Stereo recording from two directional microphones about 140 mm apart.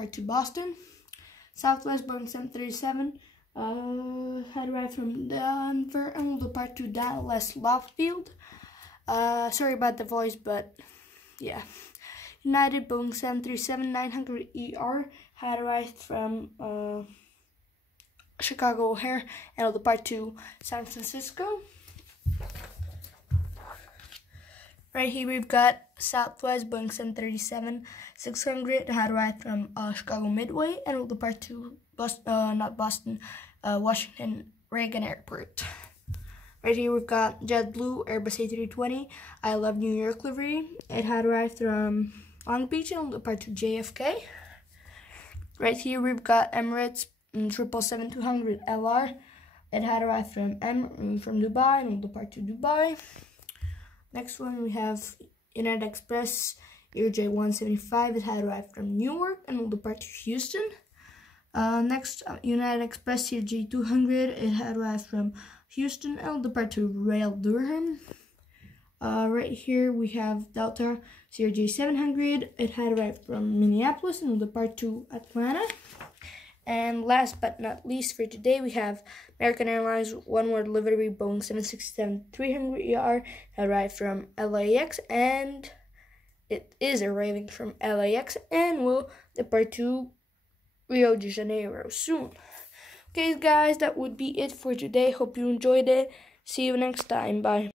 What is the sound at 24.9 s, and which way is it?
A woman's voice, 15° left (ahead or behind).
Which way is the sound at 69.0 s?
10° left (ahead or behind).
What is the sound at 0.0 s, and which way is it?
Speech, 25° left (ahead or behind).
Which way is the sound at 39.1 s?
10° left (ahead or behind).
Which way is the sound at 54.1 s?
15° left (ahead or behind).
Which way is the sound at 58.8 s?
15° left (ahead or behind).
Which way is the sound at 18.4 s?
15° left (ahead or behind).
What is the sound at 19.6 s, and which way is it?
A woman's voice, 20° left (ahead or behind).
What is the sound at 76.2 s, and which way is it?
Speech, centre (ahead or behind).